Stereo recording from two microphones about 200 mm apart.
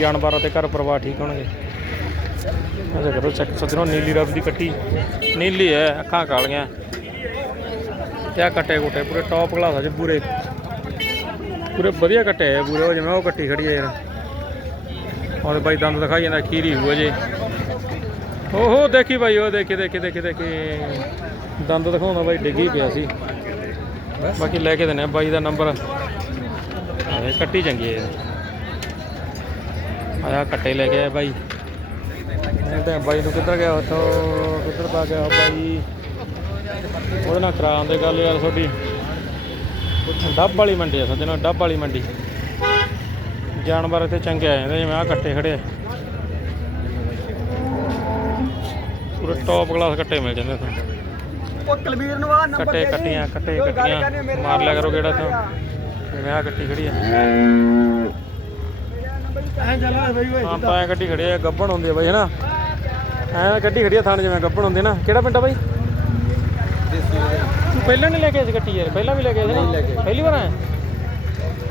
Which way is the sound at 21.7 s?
20° right (ahead or behind).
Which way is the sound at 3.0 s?
20° right (ahead or behind).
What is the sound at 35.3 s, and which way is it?
Speech, 60° left (ahead or behind).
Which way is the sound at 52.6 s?
5° right (ahead or behind).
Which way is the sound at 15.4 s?
10° right (ahead or behind).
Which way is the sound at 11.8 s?
25° right (ahead or behind).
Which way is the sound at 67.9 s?
20° right (ahead or behind).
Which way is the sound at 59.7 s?
50° left (ahead or behind).